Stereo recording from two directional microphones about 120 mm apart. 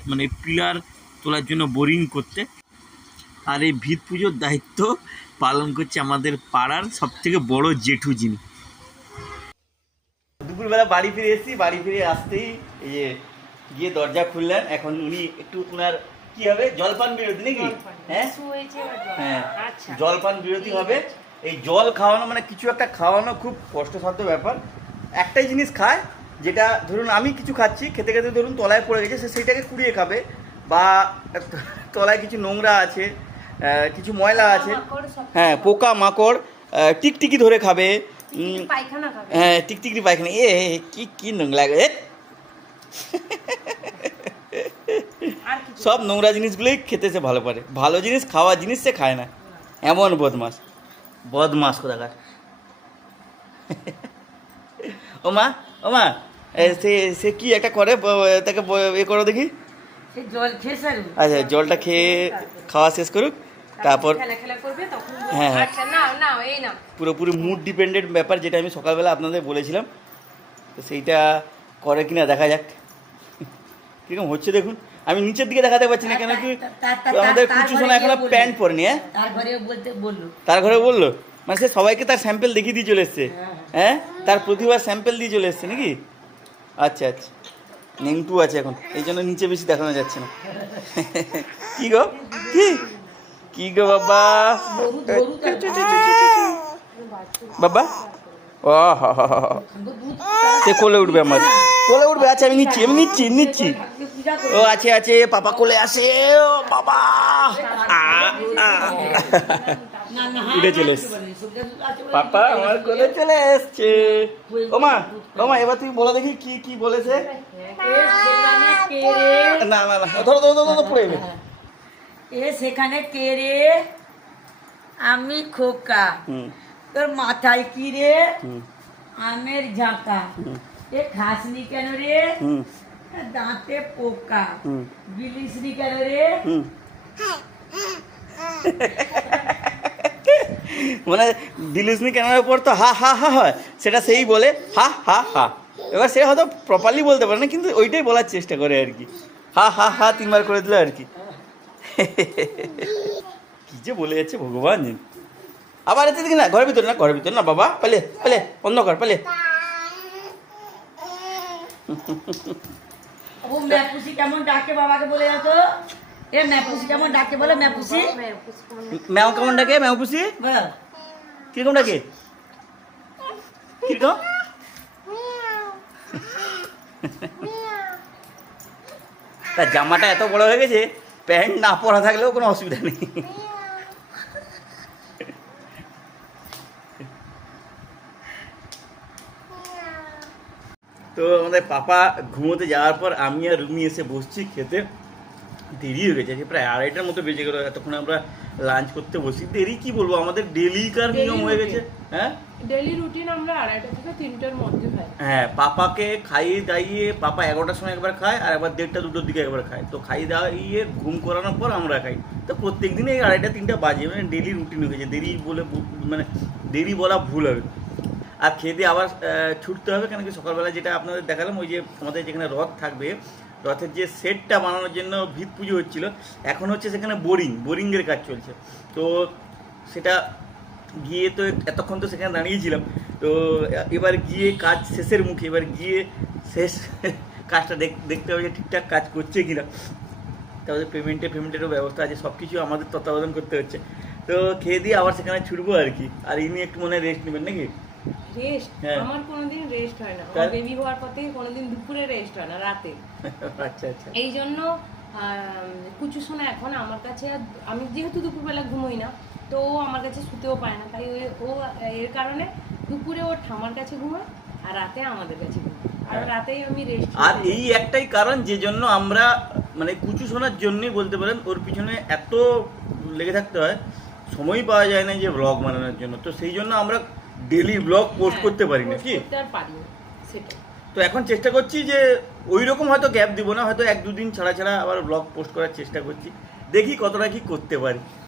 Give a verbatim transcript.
মানে পিলার তোলার জন্য বোরিং করতে। আর এই ভিত পুজোর দায়িত্ব পালন করছে আমাদের পাড়ার সবথেকে বড় জেঠু যিনি। দুপুরবেলা বাড়ি ফিরে এসেছি, বাড়ি ফিরে আসতেই এই যে গিয়ে দরজা খুললেন। এখন উনি একটু ওনার কি হবে জলপান বিরতি নাকি? হ্যাঁ হ্যাঁ জলপান বিরতি হবে। এই জল খাওয়ানো মানে কিছু একটা খাওয়ানো খুব কষ্টসাধ্য ব্যাপার। একটাই জিনিস খায় যেটা ধরুন আমি কিছু খাচ্ছি, খেতে খেতে ধরুন তলায় পড়ে গেছে, সে সেইটাকে কুড়িয়ে খাবে, বা তলায় কিছু নোংরা আছে, কিছু ময়লা আছে, হ্যাঁ পোকা মাকড় টিকটিকি ধরে খাবে, হ্যাঁ টিকটিকি পায়খানা। এ কি কি নোংরা লাগে, সব নোংরা জিনিসগুলোই খেতে সে ভালো পারে, ভালো জিনিস খাওয়া জিনিস সে খায় না, এমন বদমাস বদমাস কোথাকার। ও মা ও মা সে সে কি একটা করে তাকে এ করো দেখি। আচ্ছা জলটা খেয়ে খাওয়া শেষ করুক, তারপর হ্যাঁ হ্যাঁ পুরোপুরি মুড ডিপেন্ডেন্ট ব্যাপার, যেটা আমি সকালবেলা আপনাদের বলেছিলাম, তো সেইটা করে কিনা দেখা যাক কিরকম হচ্ছে। দেখুন আমি নিচের দিকে দেখাতে পারছি না, কেন কি আমাদের কুচু সোনা এখনো প্যান্ট পরেনি। হ্যাঁ তার ঘরে বললো মানে সে সবাইকে তার স্যাম্পেল দেখিয়ে দিয়ে চলে এসছে, হ্যাঁ তার প্রতিবার স্যাম্পেল দিয়ে চলে এসছে নাকি? আচ্ছা আচ্ছা নেংটু আছে এখন, এই জন্য নিচে বেশি দেখানো যাচ্ছে না। কি গো কি কি গো বাবা বাবা ও সে কোলে উঠবে, আমার কোলে উঠবে। আচ্ছা আমি নিচ্ছি আমি নিচ্ছি নিচ্ছি ও আছে আছে পাপা কোলে আসে, ও বাবা উঠে চলে এসছে, পাপা আমার কোলে চলে এসছে। ও মা ও মা এবার তুই বলো দেখি কি কি বলেছে। না না না ধরো ধরো ধরো পড়ে যাবে। এ সেখানে কে রে? আমি খোকা। তোর মাথায় কি রে? আমের ঝাঁকা। এ খাসনি কেন রে? দাঁতে পোকা। বিলিসনি কেন রে? মানে বিলিসনি কেনার পর তো হা হা হা হয়, সেটা সেই বলে হা হা হা। এবার সে হয়তো প্রপারলি বলতে পারে না, কিন্তু ওইটাই বলার চেষ্টা করে আর কি, হা হা হা তিনবার করে দিল আর কি। কি যে বলে যাচ্ছে ভগবান। আবার এতে দেখি না ঘরের ভিতরে না ঘরের ভিতরে না বাবা, পেলে পেলে অন্ধকার পেলে। ও ম্যাপুসি কেমন ডাকে বাবাকে বলে যাও তো। এ ম্যাপুসি কেমন ডাকে বলে? ম্যাপুসি ম্যাও কেমন ডাকে? ম্যাপুসি কিরকম ডাকে? কিরকম? তার জামাটা এত বড় হয়ে গেছে, প্যান্ট না পরা থাকলেও কোনো অসুবিধা নেই। তো আমাদের পাপা ঘুমোতে যাওয়ার পর আমি আর রুমি এসে বসছি খেতে। দেরি হয়ে গেছে, প্রায় আড়াইটার মতো বেজে গেল, এতক্ষণ আমরা লাঞ্চ করতে বসি। দেরি কি বলবো, আমাদের ডেলিকার নিয়ম হয়ে গেছে। হ্যাঁ ডেলি রুটিন আমরা আড়াইটা থেকে তিনটার মধ্যে খাই। হ্যাঁ পাপাকে খাইয়ে দাইয়ে, পাপা এগারোটার সময় একবার খায় আর একবার দেড়টা দুটোর দিকে একবার খায়, তো খাইয়ে দাইয়ে ঘুম করানোর পর আমরা খাই। তো প্রত্যেক দিনে এই আড়াইটা তিনটা বাজে, মানে ডেলি রুটিন হয়ে গেছে। দেরি বলে মানে দেরি বলা ভুল হবে। আর খেয়ে দিয়ে আবার ছুটতে হবে, কেন কি সকালবেলা যেটা আপনাদের দেখালাম, ওই যে আমাদের যেখানে রথ থাকবে, রথের যে সেটটা বানানোর জন্য ভিত পুজো হচ্ছিলো, এখন হচ্ছে সেখানে বোরিং বোরিংয়ের কাজ চলছে। তো সেটা গিয়ে তো এতক্ষণ তো সেখানে দাঁড়িয়েছিলাম, তো এবার গিয়ে কাজ শেষের মুখে, এবার গিয়ে শেষ কাজটা দেখতে হবে যে ঠিকঠাক কাজ করছে কিনা। তারপরে পেমেন্টে পেমেন্টেরও ব্যবস্থা আছে, সব কিছু আমাদের তত্ত্বাবধান করতে হচ্ছে। তো খেয়ে দিয়ে আবার সেখানে ছুটবো আর কি। আর ইনি একটু মনে হয় রেস্ট নেবেন নাকি? রেস্ট আমার কোনোদিন রেস্ট হয় না, আমার বেবি হওয়ার পর থেকে কোনোদিন দুপুরে রেস্ট হয় না, রাতে। আচ্ছা আচ্ছা এই জন্য কুচু সোনা এখন আমার কাছে, আমি যেহেতু দুপুরবেলা ঘুমোই না, তো ও আমার কাছে শুতেও পায় না, তাই ও এর কারণে দুপুরে ওর ঠামার কাছে ঘুমায় আর রাতে আমাদের কাছে ঘুমায়। আর রাতেই আমি রেস্ট। আর এই একটাই কারণ যে জন্য আমরা মানে কুচু সোনার জন্যই বলতে পারেন ওর পিছনে এত লেগে থাকতে হয়, সময় পাওয়া যায় না যে ব্লগ বানানোর জন্য। তো সেই জন্য আমরা ডেলি ব্লগ পোস্ট করতে পারি না কি। তো এখন চেষ্টা করছি যে ওই রকম হয়তো গ্যাপ দিব না, হয়তো এক দুদিন ছাড়া ছাড়া আবার ব্লগ পোস্ট করার চেষ্টা করছি, দেখি কতটা কি করতে পারি।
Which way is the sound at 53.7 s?
5° right (ahead or behind).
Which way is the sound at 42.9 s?
Centre (ahead or behind).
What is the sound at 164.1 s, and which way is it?
A woman's voice, 85° left.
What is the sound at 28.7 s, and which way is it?
A man's voice, 20° left (ahead or behind).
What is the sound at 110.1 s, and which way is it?
A man's voice, 60° right (ahead or behind).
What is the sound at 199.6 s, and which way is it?
Speech, 10° left (ahead or behind).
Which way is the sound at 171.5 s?
5° left (ahead or behind).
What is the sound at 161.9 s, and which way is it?
Speech, 5° left (ahead or behind).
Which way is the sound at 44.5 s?
Centre (ahead or behind).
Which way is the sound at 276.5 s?
20° right (ahead or behind).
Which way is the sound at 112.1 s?
20° left (ahead or behind).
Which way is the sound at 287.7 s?
Centre (ahead or behind).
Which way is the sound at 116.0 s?
35° left (ahead or behind).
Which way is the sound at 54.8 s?
Centre (ahead or behind).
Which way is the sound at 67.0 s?
Centre (ahead or behind).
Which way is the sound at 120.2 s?
55° left (ahead or behind).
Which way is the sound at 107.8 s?
20° left (ahead or behind).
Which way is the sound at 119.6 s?
75° left (ahead or behind).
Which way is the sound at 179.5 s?
5° left (ahead or behind).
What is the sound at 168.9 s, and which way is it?
Speech, 5° left (ahead or behind).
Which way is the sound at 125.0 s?
15° right (ahead or behind).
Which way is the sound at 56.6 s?
5° right (ahead or behind).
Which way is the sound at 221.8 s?
5° left (ahead or behind).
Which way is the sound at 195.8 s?
5° left (ahead or behind).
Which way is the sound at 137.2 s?
10° right (ahead or behind).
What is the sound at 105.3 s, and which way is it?
Speech, 35° left (ahead or behind).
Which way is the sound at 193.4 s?
10° right (ahead or behind).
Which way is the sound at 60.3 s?
15° left (ahead or behind).